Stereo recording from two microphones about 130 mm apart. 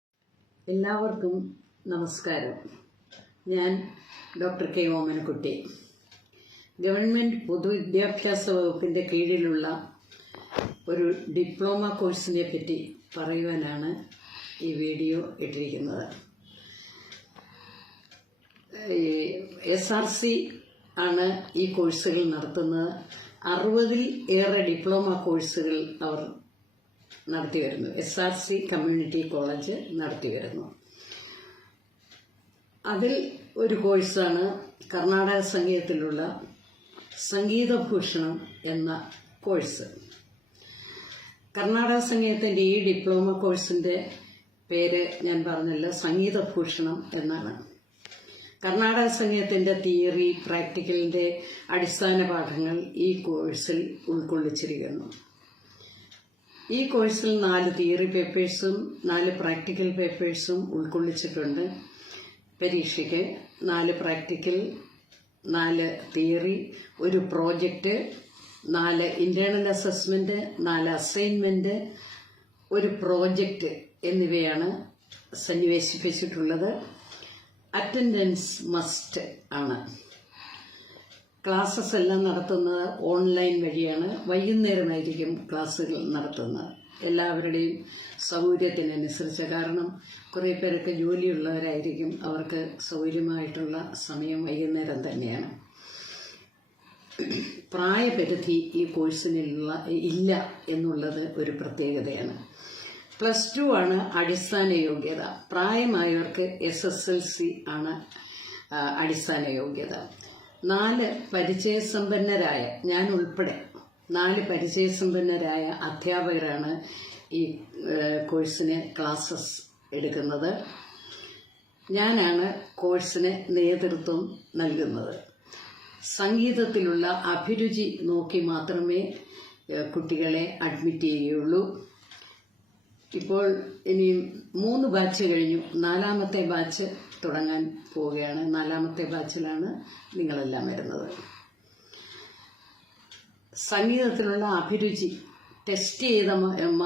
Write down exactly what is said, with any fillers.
എല്ലാവർക്കും നമസ്കാരം. ഞാൻ ഡോക്ടർ കെ ഓമനക്കുട്ടി. ഗവൺമെൻറ് പൊതുവിദ്യാഭ്യാസ വകുപ്പിൻ്റെ കീഴിലുള്ള ഒരു ഡിപ്ലോമ കോഴ്സിനെ പറ്റി പറയുവാനാണ് ഈ വീഡിയോ ഇട്ടിരിക്കുന്നത്. എസ് ആർ സി ആണ് ഈ കോഴ്സുകൾ നടത്തുന്നത്. അറുപതിൽ ഏറെ ഡിപ്ലോമ കോഴ്സുകൾ അവർ നടത്തി വരുന്നു. S R C community college നടത്തി വരുന്നു. അതിൽ ഒരു കോഴ്സാണ് കർണാടക സംഗീതത്തിലുള്ള സംഗീതഭൂഷണം എന്ന കോഴ്സ്. കർണാടക സംഗീതത്തിൻ്റെ ഈ ഡിപ്ലോമ കോഴ്സിൻ്റെ പേര് ഞാൻ പറഞ്ഞില്ല, സംഗീതഭൂഷണം എന്നാണ്. കർണാടക സംഗീതത്തിൻ്റെ തിയറി, പ്രാക്ടിക്കലിൻ്റെ അടിസ്ഥാന പാഠങ്ങൾ ഈ കോഴ്സിൽ ഉൾക്കൊള്ളിച്ചിരിക്കുന്നു. ഈ കോഴ്സിൽ നാല് തിയറി പേപ്പേഴ്സും നാല് പ്രാക്ടിക്കൽ പേപ്പേഴ്സും ഉൾക്കൊള്ളിച്ചിട്ടുണ്ട്. പരീക്ഷയ്ക്ക് നാല് പ്രാക്ടിക്കൽ, നാല് തിയറി, ഒരു പ്രോജക്റ്റ്, നാല് ഇന്റേണൽ അസസ്മെന്റ്, നാല് അസൈൻമെന്റ്, ഒരു പ്രോജക്റ്റ് എന്നിവയാണ് സന്നിവേശിപ്പിച്ചിട്ടുള്ളത്. അറ്റൻഡൻസ് മസ്റ്റ് ആണ്. ക്ലാസ്സസ് എല്ലാം നടത്തുന്നത് ഓൺലൈൻ വഴിയാണ്. വൈകുന്നേരമായിരിക്കും ക്ലാസ്സുകൾ നടത്തുന്നത്. എല്ലാവരുടെയും സൗകര്യത്തിനനുസരിച്ച്. കാരണം കുറേ പേരൊക്കെ ജോലിയുള്ളവരായിരിക്കും. അവർക്ക് സൗകര്യമായിട്ടുള്ള സമയം വൈകുന്നേരം തന്നെയാണ്. പ്രായപരിധി ഈ കോഴ്സിനുള്ള ഇല്ല എന്നുള്ളത് ഒരു പ്രത്യേകതയാണ്. പ്ലസ് ടു ആണ് അടിസ്ഥാന യോഗ്യത. പ്രായമായവർക്ക് എസ് എസ് എൽ സി ആണ് അടിസ്ഥാന യോഗ്യത. നാല് പരിചയസമ്പന്നരായ, ഞാൻ ഉൾപ്പെടെ നാല് പരിചയസമ്പന്നരായ അധ്യാപകരാണ് ഈ കോഴ്സിന് ക്ലാസ്സസ് എടുക്കുന്നത്. ഞാനാണ് കോഴ്സിന് നേതൃത്വം നൽകുന്നത്. സംഗീതത്തിലുള്ള അഭിരുചി നോക്കി മാത്രമേ കുട്ടികളെ അഡ്മിറ്റ് ചെയ്യുകയുള്ളൂ. ഇപ്പോൾ ഇനിയും മൂന്ന് ബാച്ച് കഴിഞ്ഞു. നാലാമത്തെ ബാച്ച് തുടങ്ങാൻ പോവുകയാണ്. നാലാമത്തെ ബാച്ചിലാണ് നിങ്ങളെല്ലാം വരുന്നത്. സംഗീതത്തിലുള്ള അഭിരുചി ടെസ്റ്റ് ചെയ്ത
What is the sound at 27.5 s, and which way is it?
Speech, 30° right (ahead or behind).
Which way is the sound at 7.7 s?
25° right (ahead or behind).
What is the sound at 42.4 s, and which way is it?
A woman's voice, 30° right (ahead or behind).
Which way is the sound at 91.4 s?
25° right (ahead or behind).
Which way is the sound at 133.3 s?
15° right (ahead or behind).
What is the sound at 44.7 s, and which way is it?
Speech, 25° right (ahead or behind).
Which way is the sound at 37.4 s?
25° right (ahead or behind).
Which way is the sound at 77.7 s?
25° right (ahead or behind).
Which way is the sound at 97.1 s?
25° right (ahead or behind).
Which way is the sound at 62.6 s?
20° right (ahead or behind).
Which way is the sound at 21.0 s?
20° right (ahead or behind).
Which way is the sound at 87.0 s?
25° right (ahead or behind).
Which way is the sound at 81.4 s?
25° right (ahead or behind).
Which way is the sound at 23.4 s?
30° right (ahead or behind).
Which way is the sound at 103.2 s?
25° right (ahead or behind).